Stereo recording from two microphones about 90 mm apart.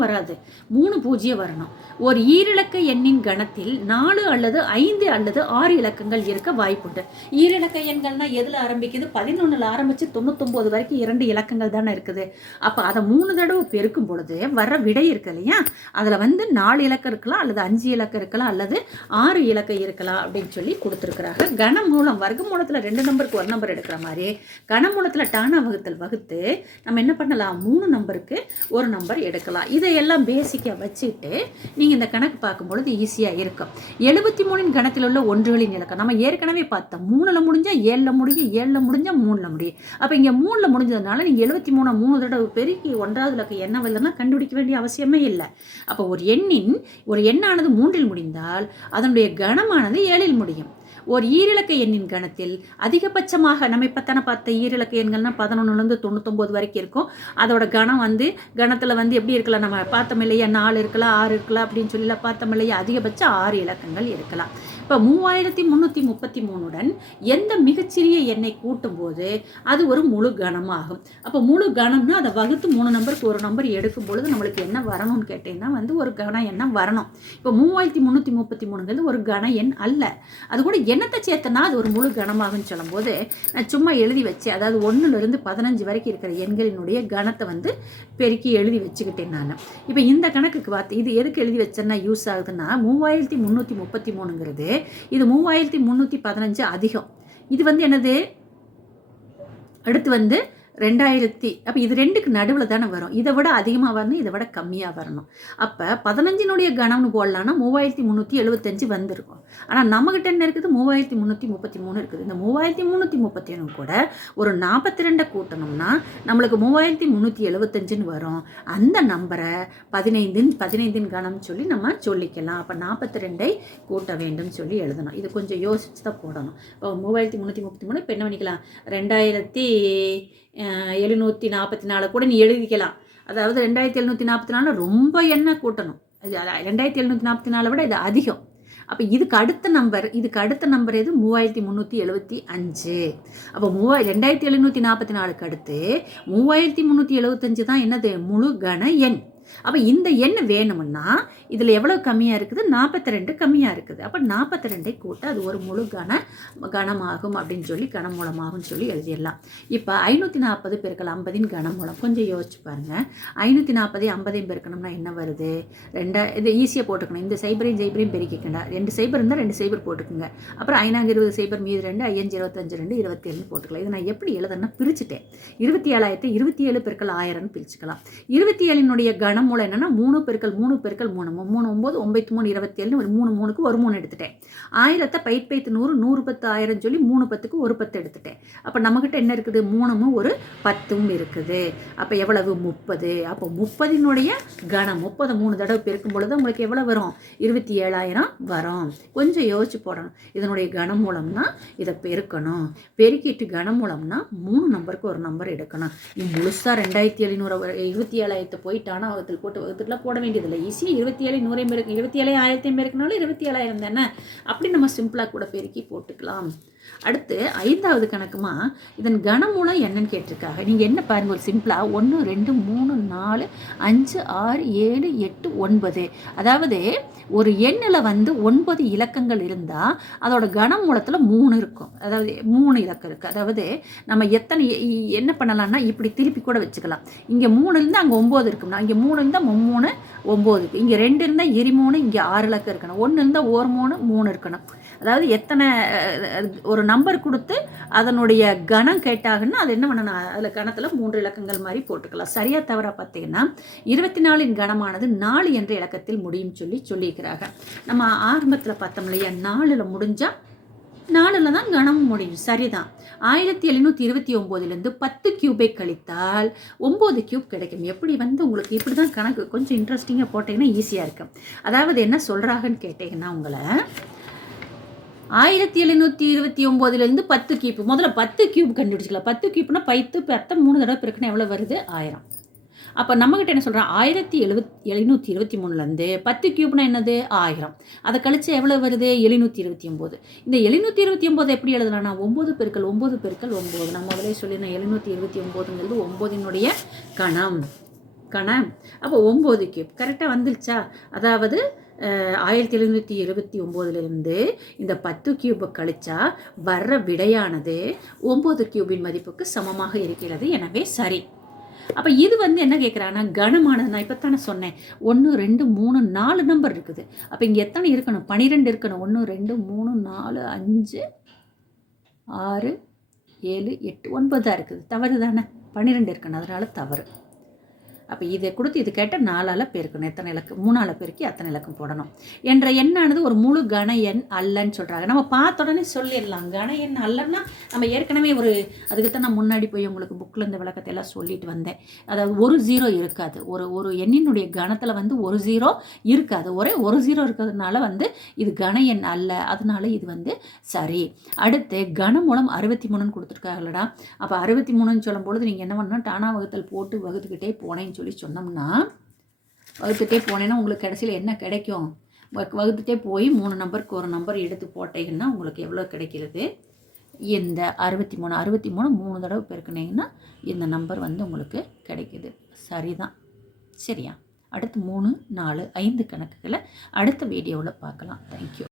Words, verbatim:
வராது, மூணு பூஜ்ஜியம் வரணும். ஒரு ஈரிலக்க எண்ணின் கணத்தில் நாலு அல்லது ஐந்து அல்லது ஆறு இலக்கங்கள் இருக்க வாய்ப்புண்டு. ஈரிலக்க எண்கள்னா எதில் ஆரம்பிக்குது? பதினொன்றில் ஆரம்பித்து தொண்ணூத்தொம்பது வரைக்கும் இரண்டு இலக்கங்கள் தானே இருக்குது. அப்போ அதை மூணு தடவை பெருக்கும் பொழுது வர்ற விடை இருக்கு இல்லையா, அதில் வந்து நாலு இலக்கம் இருக்கலாம் அல்லது அஞ்சு இலக்கம் இருக்கலாம் அல்லது ஆறு இலக்கம் இருக்கலாம் அப்படின்னு சொல்லி கொடுத்துருக்குறாங்க. கனமூலம் வர்க்கமூலத்தில் ரெண்டு நம்பருக்கு ஒரு நம்பர் எடுக்கிற மாதிரி கனமூலத்தில் டானா வகுத்தல் வகுத்து நம்ம என்ன பண்ணலாம், மூணு நம்பருக்கு ஒரு நம்பர் எடுக்கலாம். இதையெல்லாம் பேசிக்காக வச்சுட்டு நீங்கள் இந்த கணக்கு பார்க்கும்பொழுது ஈஸியாக இருக்கும். எழுபத்தி மூணின் கணத்தில் உள்ள ஒன்றுகளின் இலக்கம் நம்ம ஏற்கனவே பார்த்தோம். மூணில் முடிஞ்சால் ஏழில் முடியும், ஏழில் முடிஞ்சால் மூணில் முடியும். அப்போ இங்கே மூணில் முடிஞ்சதுனால நீங்கள் எழுபத்தி மூணு மூணு தடவை பெருக்கி ஒன்றாவது இலக்கம் என்ன வரலன்னா கண்டுபிடிக்க வேண்டிய அவசியமே இல்லை. அப்போ ஒரு எண்ணின் ஒரு எண்ணானது மூன்றில் முடிந்தால் அதனுடைய கணமானது ஏழில் முடியும். ஒரு ஈரிலக்க எண்ணின் கணத்தில் அதிகபட்சமாக நம்ம இப்போ தானே பார்த்த ஈரிலக்க எண்கள்னால் பதினொன்றுலேருந்து தொண்ணூத்தொம்பது வரைக்கும் இருக்கும். அதோட கணம் வந்து கணத்தில் வந்து எப்படி இருக்கலாம், நம்ம பார்த்தோம் இல்லையா, நாலு இருக்கலாம் ஆறு இருக்கலாம் அப்படின்னு சொல்லலாம் பார்த்தோம் இல்லையா, அதிகபட்சம் ஆறு இலக்கங்கள் இருக்கலாம். இப்போ மூவாயிரத்தி முந்நூற்றி முப்பத்தி மூணுடன் எந்த மிகச்சிறிய எண்ணை கூட்டும் போது அது ஒரு முழு கணமாகும். அப்போ முழு கணம்னா அதை வகுத்து மூணு நம்பருக்கு ஒரு நம்பர் எடுக்கும் பொழுது நம்மளுக்கு என்ன வரணும்னு கேட்டீங்கன்னா வந்து ஒரு கண எண்ணம் வரணும். இப்போ மூவாயிரத்தி முந்நூற்றி முப்பத்தி மூணுங்கிறது ஒரு கண எண் அல்ல. அது கூட எண்ணத்தை சேர்த்தனா அது ஒரு முழு கணமாகுன்னு சொல்லும் போது நான் சும்மா எழுதி வச்சு, அதாவது ஒன்றுலேருந்து பதினஞ்சு வரைக்கும் இருக்கிற எண்களினுடைய கணத்தை வந்து பெருக்கி எழுதி வச்சுக்கிட்டேன் நான். இப்போ இந்த கணக்குக்கு பார்த்து இது எதுக்கு எழுதி வச்சேன்னா யூஸ் ஆகுதுன்னா, மூவாயிரத்தி முந்நூற்றி முப்பத்தி மூணுங்கிறது இது மூவாயிரத்தி முந்நூற்றி பதினஞ்சு அதிகம். இது வந்து என்னது, அடுத்து வந்து ரெண்டாயிரத்தி, அப்போ இது ரெண்டுக்கு நடுவில் தானே வரும். இதை விட அதிகமாக வரணும், இதை விட கம்மியாக வரணும். அப்போ பதினஞ்சினுடைய கணம்னு போடலான்னா மூவாயிரத்தி முந்நூற்றி எழுபத்தஞ்சு வந்துருக்கும். ஆனால் நம்மகிட்ட என்ன இருக்குது, மூவாயிரத்தி முந்நூற்றி முப்பத்தி மூணு இருக்குது. இந்த மூவாயிரத்தி முந்நூற்றி முப்பத்தி ஒன்று கூட ஒரு நாற்பத்தி ரெண்டை கூட்டணும்னா நம்மளுக்கு மூவாயிரத்தி முந்நூற்றி எழுபத்தஞ்சுன்னு வரும். அந்த நம்பரை பதினைந்தின் பதினைந்தின் கணம்னு சொல்லி நம்ம சொல்லிக்கலாம். அப்போ நாற்பத்தி ரெண்டை கூட்ட வேண்டும் சொல்லி எழுதணும். இது கொஞ்சம் யோசிச்சு தான் போடணும். இப்போ மூவாயிரத்தி முந்நூற்றி முப்பத்தி மூணு இப்போ என்ன பண்ணிக்கலாம், ரெண்டாயிரத்தி எழுநூற்றி நாற்பத்தி நாலு கூட நீ எழுதிக்கலாம். அதாவது ரெண்டாயிரத்தி எழுநூற்றி நாற்பத்தி நாலு ரொம்ப எண்ணெய் கூட்டணும். அது ரெண்டாயிரத்தி எழுநூற்றி நாற்பத்தி நாலு விட இது அதிகம். அப்போ இதுக்கு அடுத்த நம்பர் இதுக்கு அடுத்த நம்பர் எது, மூவாயிரத்தி முந்நூற்றி எழுபத்தி அஞ்சு. அப்போ மூவாய் ரெண்டாயிரத்தி எழுநூற்றி நாற்பத்தி நாலுக்கு அடுத்து மூவாயிரத்தி முந்நூற்றி எழுபத்தஞ்சு தான் என்னது, முழு கண எண். அப்போ இந்த எண் வேணும்னா இதில் எவ்வளோ கம்மியாக இருக்குது, நாற்பத்தி ரெண்டு கம்மியாக இருக்குது. அப்போ நாற்பத்தி ரெண்டை கூட்ட அது ஒரு முழு கண கணமாகும் அப்படின்னு சொல்லி கணமூலமாகும் சொல்லி எழுதிடலாம். இப்போ ஐநூற்றி நாற்பது பெருக்கல் ஐம்பதின் கணமூலம் கொஞ்சம் யோசிச்சு பாருங்கள். ஐநூற்றி நாற்பது ஐம்பதையும் பெருக்கணும்னா என்ன வருது, ரெண்டா இது ஈஸியாக போட்டுக்கணும். இந்த சைபரையும் சைபரையும் பெருக்கிக்கண்டா, ரெண்டு சைபர் இருந்தால் ரெண்டு சைபர் போட்டுக்குங்க. அப்புறம் ஐநாங்க இருபது சைபர் மீது ரெண்டு, ஐயஞ்சு இருபத்தஞ்சு ரெண்டு, இருபத்தி ஏழுன்னு போட்டுக்கலாம். இதை நான் எப்படி எழுதுனா பிரிச்சுட்டேன். இருபத்தி ஏழாயிரத்தி இருபத்தி ஏழு பெருக்கல் ஆயிரம்னு பிரிச்சுக்கலாம். இருபத்தி ஏழினுடைய கண மூலம் என்னன்னா மூணு பெருக்கல் மூணு பெருக்கல் மூணு மூணு ஒன்பது ஒன்பத்தி மூணு இருபத்தி ஏழு ஒரு மூணு மூணுக்கு ஒரு மூணு எடுத்துட்டேன். ஆயிரத்தை பைட் பைத்து நூறு நூறு பத்து ஆயிரம் சொல்லி மூணு பத்துக்கு ஒரு பத்து எடுத்துட்டேன். அப்போ நம்மகிட்ட என்ன இருக்குது, மூணும் ஒரு பத்தும் இருக்குது. அப்போ எவ்வளவு, முப்பது. அப்போ முப்பதினுடைய கணம் முப்பது மூணு தடவை பெருக்கும் பொழுது உங்களுக்கு எவ்வளோ வரும், இருபத்தி ஏழாயிரம் வரும். கொஞ்சம் யோசிச்சு போடணும். இதனுடைய கனமூலம்னா இதை பெருக்கணும். பெருக்கிட்டு கனமூலம்னா மூணு நம்பருக்கு ஒரு நம்பர் எடுக்கணும். நீ முழுசாக ரெண்டாயிரத்தி எழுநூறு இருபத்தி ஏழாயிரத்து போயிட்டானா வகுத்தில் போட்டு வகுத்துலாம் போட வேண்டியதில்லை. ஈஸியாக இருபத்தி ஏழு நூறையும் பேருக்கு இருபத்தி ஏழு ஆயிரத்தையும் பேருக்குனாலும் இருபத்தி ஏழாயிரம் தானே. அப்படி நம்ம சிம்பிளாக கூட பெருக்கி போட்டுக்கலாம். அடுத்து ஐந்தாவது கணக்குமா இதன் கனமூலம் என்னன்னு கேட்டிருக்காங்க. நீங்கள் என்ன பாருங்கள், ஒரு சிம்பிளாக ஒன்று ரெண்டு மூணு நாலு அஞ்சு ஆறு ஏழு எட்டு ஒன்பது, அதாவது ஒரு எண்ணில் வந்து ஒன்பது இலக்கங்கள் இருந்தால் அதோட கனமூலத்தில் மூணு இருக்கும். அதாவது மூணு இலக்கம் இருக்குது. அதாவது நம்ம எத்தனை என்ன பண்ணலாம்னா இப்படி திருப்பி கூட வச்சுக்கலாம். இங்கே மூணு இருந்தால் அங்கே ஒம்பது இருக்கும்னா இங்கே மூணு இருந்தால் மூணு ஒம்பது இருக்குது. இங்கே ரெண்டு இருந்தால் இரு மூணு இங்கே ஆறு இலக்கம் இருக்கணும். ஒன்று இருந்தால் ஒரு மூணு மூணு இருக்கணும். அதாவது எத்தனை ஒரு நம்பர் கொடுத்து அதனுடைய கணம் கேட்டாங்கன்னா அது என்ன பண்ணணும், அதில் கணத்தில் மூன்று இலக்கங்கள் மாதிரி போட்டுக்கலாம். சரியாக தவறாக பார்த்தீங்கன்னா இருபத்தி நாலின் கணமானது நாலு என்ற இலக்கத்தில் முடியும் சொல்லி சொல்லியிருக்கிறாங்க. நம்ம ஆரம்பத்தில் பார்த்தோம் இல்லையா, நாலில் முடிஞ்சால் நாலில் தான் கணம் முடியும். சரிதான். ஆயிரத்தி எழுநூற்றி இருபத்தி ஒம்போதுலேருந்து பத்து கியூபை கழித்தால் ஒம்பது கியூப் கிடைக்கும். எப்படி வந்து உங்களுக்கு இப்படி தான் கணக்கு கொஞ்சம் இன்ட்ரெஸ்டிங்காக போட்டிங்கன்னா ஈஸியாக இருக்கும். அதாவது என்ன சொல்கிறாங்கன்னு கேட்டிங்கன்னா, உங்களை ஆயிரத்தி எழுநூற்றி இருபத்தி ஒம்போதுலேருந்து பத்து கியூப், முதல்ல பத்து கியூப் கண்டுபிடிச்சிக்கலாம். பத்து கியூப்னா பத்து பத்து மூணு தடவை பிறக்குன்னா எவ்வளோ வருது, ஆயிரம். அப்போ நம்மகிட்ட என்ன சொல்கிறோம், ஆயிரத்தி எழுபத் எழுநூற்றி இருபத்தி மூணுலேருந்து பத்து கியூப்னா என்னது, ஆயிரம். அதை கழிச்சு எவ்வளோ வருது, எழுநூற்றி இருபத்தி ஒம்பது. இந்த எழுநூற்றி இருபத்தி ஒம்பது எப்படி எழுதலாம்னா ஒம்பது பெருக்கல் ஒம்பது பெருக்கல் ஒம்பது. நம்ம முதலே சொல்லியிருந்தோம் எழுநூற்றி இருபத்தி ஒம்போதுங்கிறது ஒம்பதினுடைய கணம் கணம் அப்போ ஒம்பது கியூப் கரெக்டாக வந்துருச்சா. அதாவது ஆயிரத்தி எழுநூற்றி இருபத்தி ஒம்போதுலேருந்து இந்த பத்து கியூபை கழிச்சா வர்ற விடையானது ஒம்பது கியூபின் மதிப்புக்கு சமமாக இருக்கிறது. எனவே சரி. அப்போ இது வந்து என்ன கேட்குறாங்கன்னா கனமானது. நான் இப்போ தானே சொன்னேன் ஒன்று ரெண்டு மூணு நாலு நம்பர் இருக்குது. அப்போ இங்கே எத்தனை இருக்கணும், பன்னிரெண்டு இருக்கணும். ஒன்று ரெண்டு மூணு நாலு அஞ்சு ஆறு ஏழு எட்டு ஒன்பது தான் இருக்குது. தவறு தானே, பன்னிரெண்டு இருக்கணும், அதனால் தவறு. அப்போ இதை கொடுத்து இது கேட்டால் நாலால் பெருக்கணும். எத்தனை இலக்கம், மூணால் பெருக்கி அத்தனை இலக்கம் போடணும். என்ற எண்ணானது ஒரு முழு கன எண் அல்லன்னு சொல்கிறாங்க. நம்ம பார்த்த உடனே சொல்லிடலாம் கன எண் அல்லன்னா நம்ம ஏற்கனவே ஒரு அதுக்கு தான் நான் முன்னாடி போய் உங்களுக்கு புக்கில் இந்த விளக்கத்தை எல்லாம் சொல்லிட்டு வந்தேன். அதாவது ஒரு ஜீரோ இருக்காது. ஒரு ஒரு எண்ணினுடைய கணத்தில் வந்து ஒரு ஜீரோ இருக்காது. ஒரே ஒரு ஜீரோ இருக்கிறதுனால வந்து இது கன எண் அல்ல. அதனால இது வந்து சரி. அடுத்து கன மூலம் அறுபத்தி மூணுன்னு கொடுத்துருக்காங்களடா. அப்போ அறுபத்தி மூணுன்னு சொல்லும் பொழுது நீங்கள் என்ன பண்ணணும், டானா வகுத்தல் போட்டு வகுத்துக்கிட்டே போனேன்னு சொல்லி சொன்னோம்னா வகுத்துட்டே போனேன்னா உங்களுக்கு கடைசியில் என்ன கிடைக்கும், வகுத்துட்டே போய் மூணு நம்பருக்கு ஒரு நம்பர் எடுத்து போட்டீங்கன்னா உங்களுக்கு எவ்வளோ கிடைக்கிறது, இந்த அறுபத்தி மூணு அறுபத்தி மூணு மூணு தடவை பெருக்குனீங்கன்னா இந்த நம்பர் வந்து உங்களுக்கு கிடைக்குது. சரிதான். சரியா. அடுத்து மூணு நாலு ஐந்து கணக்குகளை அடுத்த வீடியோவில் பார்க்கலாம். தேங்க்யூ.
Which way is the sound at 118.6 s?
30° left (ahead or behind).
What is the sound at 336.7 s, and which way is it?
A woman's voice, 90° left.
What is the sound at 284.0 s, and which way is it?
A woman's voice, 60° left (ahead or behind).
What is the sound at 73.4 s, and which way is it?
A woman's voice, 45° left (ahead or behind).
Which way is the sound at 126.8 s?
50° left (ahead or behind).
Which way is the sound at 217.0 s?
45° left (ahead or behind).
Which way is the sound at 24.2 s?
30° left (ahead or behind).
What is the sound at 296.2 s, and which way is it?
A woman's voice, 50° left (ahead or behind).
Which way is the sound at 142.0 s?
35° left (ahead or behind).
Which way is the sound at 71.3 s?
60° left (ahead or behind).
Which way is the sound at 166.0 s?
35° left (ahead or behind).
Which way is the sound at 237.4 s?
35° left (ahead or behind).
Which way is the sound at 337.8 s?
65° left (ahead or behind).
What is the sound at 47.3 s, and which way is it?
A woman's voice, 35° left (ahead or behind).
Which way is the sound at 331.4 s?
45° left (ahead or behind).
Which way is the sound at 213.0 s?
55° left (ahead or behind).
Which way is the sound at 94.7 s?
30° left (ahead or behind).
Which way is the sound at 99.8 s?
30° left (ahead or behind).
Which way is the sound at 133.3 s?
35° left (ahead or behind).